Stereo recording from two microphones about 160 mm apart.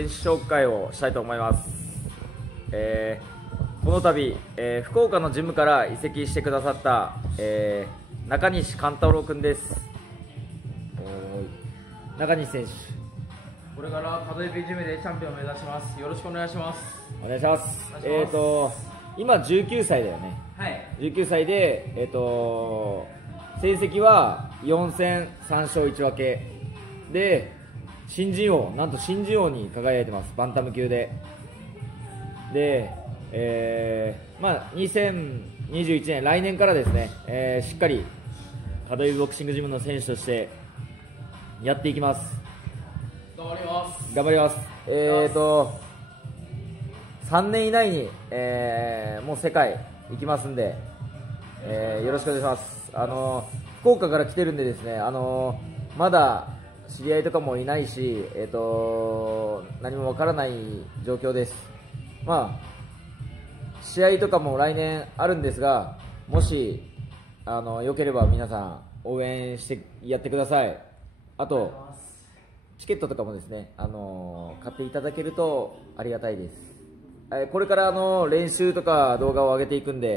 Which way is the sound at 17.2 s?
55° right (ahead or behind).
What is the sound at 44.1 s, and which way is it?
A man's voice, 50° right (ahead or behind).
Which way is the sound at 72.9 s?
35° right (ahead or behind).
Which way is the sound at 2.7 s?
Centre (ahead or behind).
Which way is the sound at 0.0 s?
Centre (ahead or behind).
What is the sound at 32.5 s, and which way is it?
Speech, 55° right (ahead or behind).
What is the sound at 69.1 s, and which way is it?
Speech, 40° right (ahead or behind).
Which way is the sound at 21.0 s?
45° right (ahead or behind).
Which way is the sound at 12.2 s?
55° right (ahead or behind).